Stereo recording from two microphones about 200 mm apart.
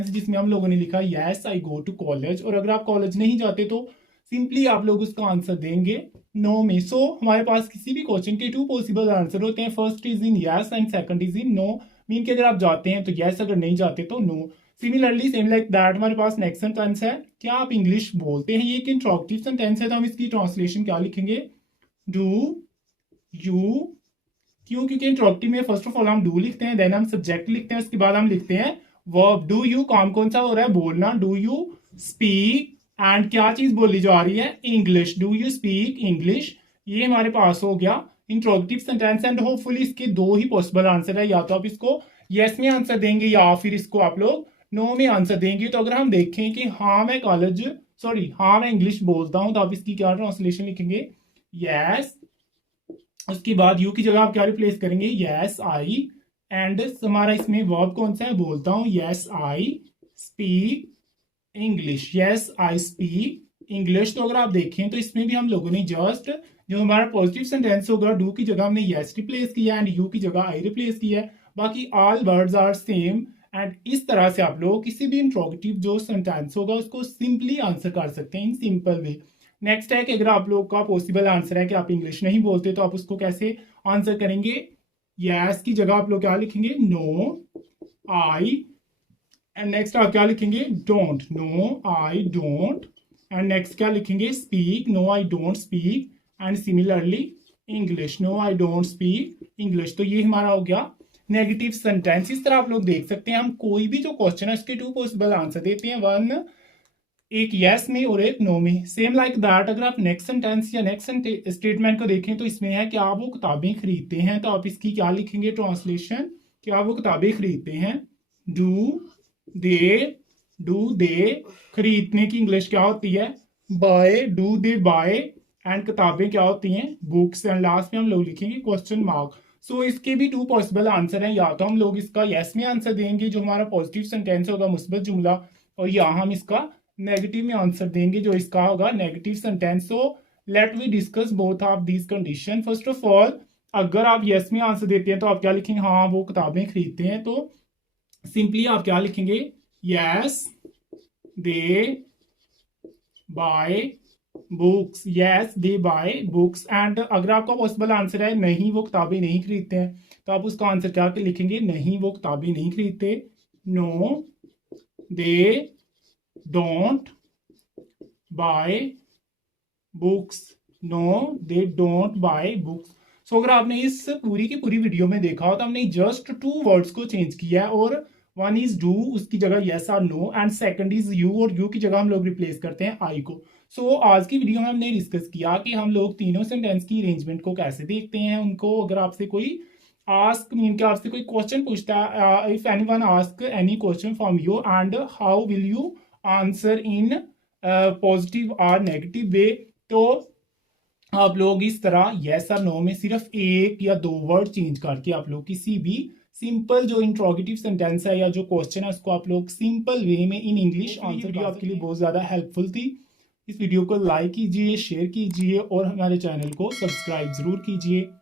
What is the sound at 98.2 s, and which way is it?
Speech, 40° right (ahead or behind).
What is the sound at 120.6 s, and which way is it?
Speech, 45° right (ahead or behind).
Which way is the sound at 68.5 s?
50° right (ahead or behind).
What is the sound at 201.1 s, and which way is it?
Speech, 50° right (ahead or behind).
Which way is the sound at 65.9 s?
50° right (ahead or behind).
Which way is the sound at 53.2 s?
50° right (ahead or behind).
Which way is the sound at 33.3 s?
50° right (ahead or behind).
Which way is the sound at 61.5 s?
50° right (ahead or behind).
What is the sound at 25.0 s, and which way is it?
Speech, 50° right (ahead or behind).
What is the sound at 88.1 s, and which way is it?
Speech, 35° right (ahead or behind).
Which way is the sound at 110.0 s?
40° right (ahead or behind).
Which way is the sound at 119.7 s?
35° right (ahead or behind).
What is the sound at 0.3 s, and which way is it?
Speech, 55° right (ahead or behind).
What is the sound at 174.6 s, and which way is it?
Speech, 50° right (ahead or behind).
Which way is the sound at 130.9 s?
55° right (ahead or behind).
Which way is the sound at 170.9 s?
45° right (ahead or behind).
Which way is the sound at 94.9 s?
40° right (ahead or behind).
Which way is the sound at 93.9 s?
30° right (ahead or behind).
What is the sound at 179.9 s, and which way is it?
Speech, 50° right (ahead or behind).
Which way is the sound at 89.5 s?
45° right (ahead or behind).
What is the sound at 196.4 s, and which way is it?
Speech, 55° right (ahead or behind).